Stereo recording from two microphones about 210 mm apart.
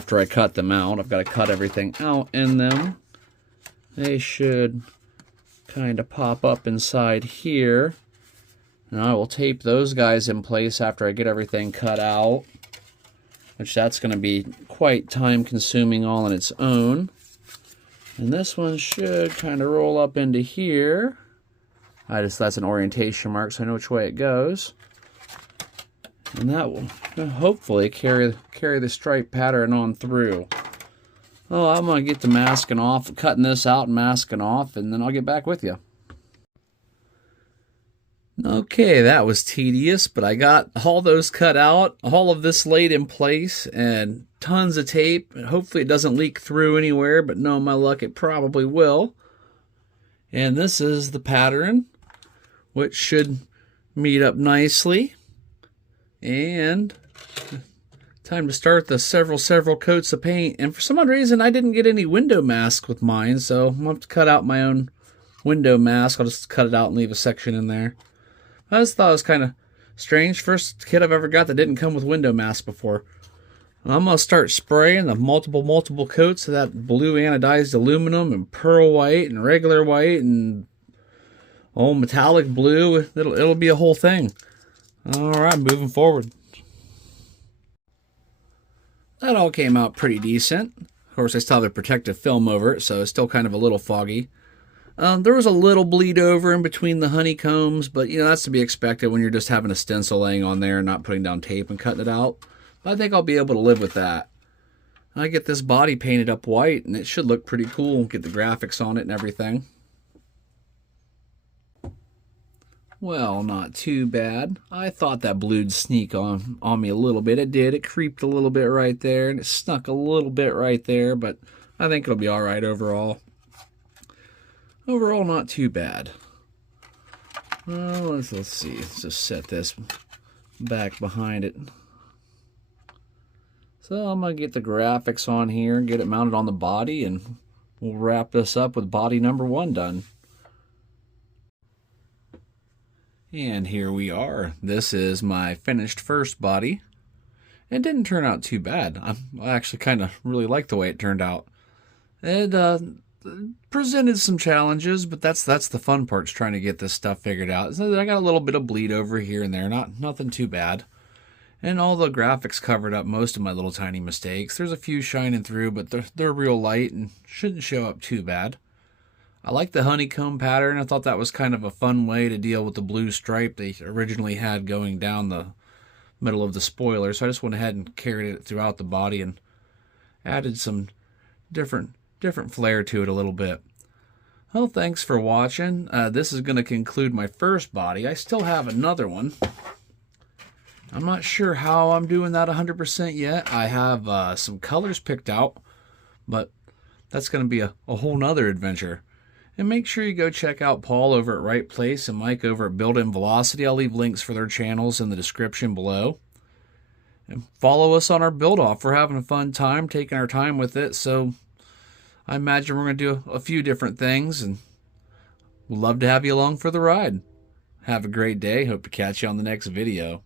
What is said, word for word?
after I cut them out. I've got to cut everything out in them. They should kind of pop up inside here. And I will tape those guys in place after I get everything cut out, which that's going to be quite time consuming all on its own. And this one should kind of roll up into here. I just, that's an orientation mark, so I know which way it goes. And that will hopefully carry carry the stripe pattern on through. Oh, I'm going to get the masking off, cutting this out and masking off, and then I'll get back with you. Okay, that was tedious, but I got all those cut out, all of this laid in place, and tons of tape. Hopefully it doesn't leak through anywhere, but no, my luck, it probably will. And this is the pattern, which should meet up nicely. And time to start the several, several coats of paint. And for some odd reason, I didn't get any window mask with mine, so I'm going to have to cut out my own window mask. I'll just cut it out and leave a section in there. I just thought it was kind of strange. First kit I've ever got that didn't come with window mask before. I'm going to start spraying the multiple, multiple coats of that blue anodized aluminum and pearl white and regular white and oh, metallic blue. It'll, it'll be a whole thing. All right, moving forward. That all came out pretty decent. Of course, I still have a protective film over it, so it's still kind of a little foggy. Um, there was a little bleed over in between the honeycombs, but you know that's to be expected when you're just having a stencil laying on there and not putting down tape and cutting it out. But I think I'll be able to live with that. I get this body painted up white, and it should look pretty cool. Get the graphics on it and everything. Well, not too bad. I thought that blue'd sneak on, on me a little bit. It did. It creeped a little bit right there, and it snuck a little bit right there, but I think it'll be all right overall. Overall, not too bad. Well, let's, let's see. Let's just set this back behind it. So I'm going to get the graphics on here and get it mounted on the body, and we'll wrap this up with body number one done. And here we are. This is my finished first body. It didn't turn out too bad. I actually kind of really like the way it turned out. It uh, presented some challenges, but that's that's the fun part, is trying to get this stuff figured out. So I got a little bit of bleed over here and there, not nothing too bad. And all the graphics covered up most of my little tiny mistakes. There's a few shining through, but they're, they're real light and shouldn't show up too bad. I like the honeycomb pattern. I thought that was kind of a fun way to deal with the blue stripe they originally had going down the middle of the spoiler. So I just went ahead and carried it throughout the body and added some different different flair to it a little bit. Well, thanks for watching. Uh, this is going to conclude my first body. I still have another one. I'm not sure how I'm doing that one hundred percent yet. I have uh, some colors picked out, but that's going to be a, a whole nother adventure. And make sure you go check out Paul over at Right Place and Mike over at Built-In Velocity. I'll leave links for their channels in the description below. And follow us on our build-off. We're having a fun time, taking our time with it. So I imagine we're going to do a few different things. And we'd love to have you along for the ride. Have a great day. Hope to catch you on the next video.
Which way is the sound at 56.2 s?
45° right (ahead or behind).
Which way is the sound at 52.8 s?
50° right (ahead or behind).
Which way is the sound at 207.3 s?
50° right (ahead or behind).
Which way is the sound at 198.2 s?
45° right (ahead or behind).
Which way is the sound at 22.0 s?
15° right (ahead or behind).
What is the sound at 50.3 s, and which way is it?
Speech, 30° right (ahead or behind).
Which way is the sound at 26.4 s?
30° right (ahead or behind).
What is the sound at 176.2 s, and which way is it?
Speech, 60° right (ahead or behind).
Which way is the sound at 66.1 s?
55° right (ahead or behind).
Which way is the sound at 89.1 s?
45° right (ahead or behind).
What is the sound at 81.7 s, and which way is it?
Speech, 55° right (ahead or behind).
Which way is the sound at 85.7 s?
30° right (ahead or behind).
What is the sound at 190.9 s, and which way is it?
Speech, 60° right (ahead or behind).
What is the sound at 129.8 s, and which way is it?
Speech, 25° right (ahead or behind).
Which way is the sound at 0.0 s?
30° right (ahead or behind).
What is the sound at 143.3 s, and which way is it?
Speech, 30° right (ahead or behind).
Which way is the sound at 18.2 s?
30° right (ahead or behind).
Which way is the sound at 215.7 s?
50° right (ahead or behind).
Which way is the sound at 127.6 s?
40° right (ahead or behind).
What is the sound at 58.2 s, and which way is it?
Speech, 50° right (ahead or behind).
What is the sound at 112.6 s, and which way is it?
Speech, 25° right (ahead or behind).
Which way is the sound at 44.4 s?
50° right (ahead or behind).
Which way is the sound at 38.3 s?
50° right (ahead or behind).